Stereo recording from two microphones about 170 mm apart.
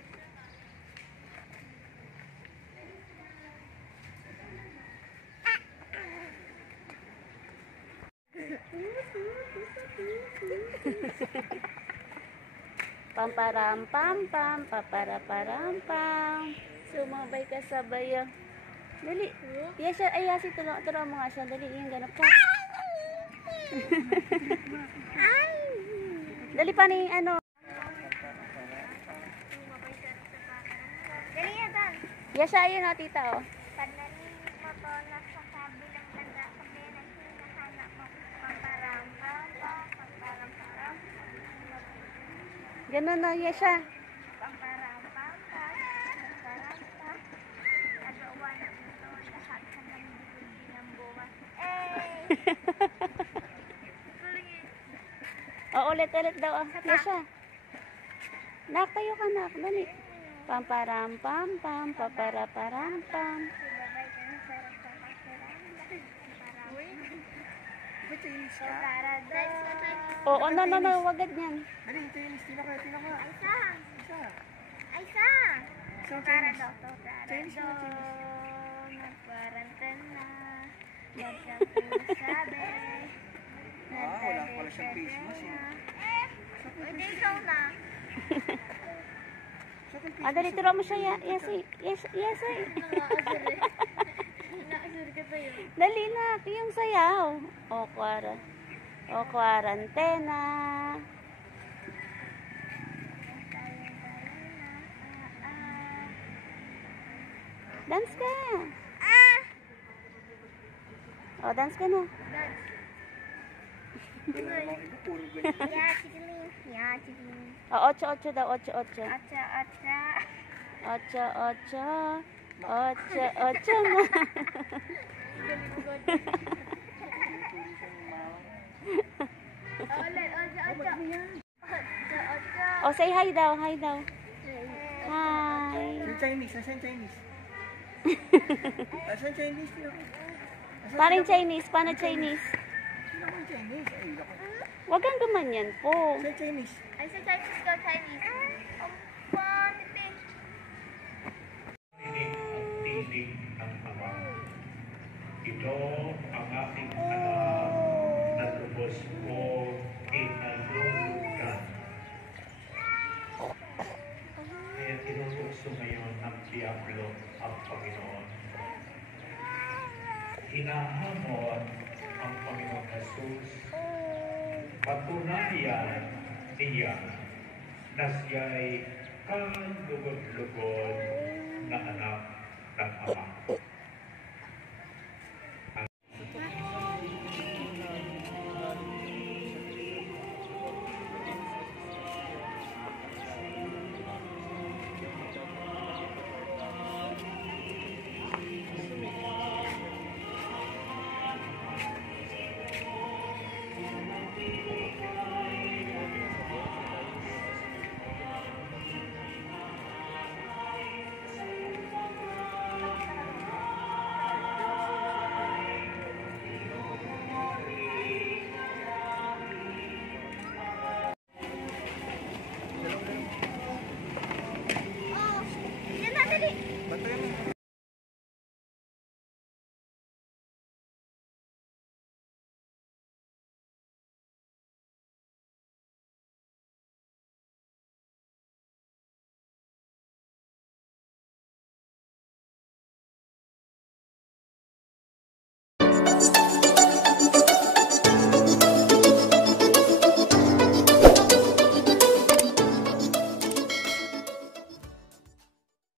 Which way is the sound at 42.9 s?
50° right (ahead or behind).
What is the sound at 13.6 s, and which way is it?
Speech, 45° right (ahead or behind).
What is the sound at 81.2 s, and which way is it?
Speech, 5° right (ahead or behind).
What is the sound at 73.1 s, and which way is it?
Speech, 90° right.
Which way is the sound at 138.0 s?
5° right (ahead or behind).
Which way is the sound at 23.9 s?
10° right (ahead or behind).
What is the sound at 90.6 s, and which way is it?
Speech, 10° right (ahead or behind).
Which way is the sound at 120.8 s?
10° right (ahead or behind).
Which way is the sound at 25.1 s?
90° right.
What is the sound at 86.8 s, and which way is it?
A woman's voice, 65° right (ahead or behind).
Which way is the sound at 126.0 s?
5° right (ahead or behind).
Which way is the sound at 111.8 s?
15° right (ahead or behind).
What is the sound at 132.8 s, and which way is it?
Speech, 5° right (ahead or behind).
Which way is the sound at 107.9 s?
15° right (ahead or behind).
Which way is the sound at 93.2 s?
5° right (ahead or behind).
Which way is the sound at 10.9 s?
40° right (ahead or behind).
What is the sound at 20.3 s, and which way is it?
A woman's voice, 10° right (ahead or behind).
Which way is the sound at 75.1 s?
90° right.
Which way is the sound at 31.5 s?
45° right (ahead or behind).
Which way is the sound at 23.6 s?
25° right (ahead or behind).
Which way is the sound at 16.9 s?
25° right (ahead or behind).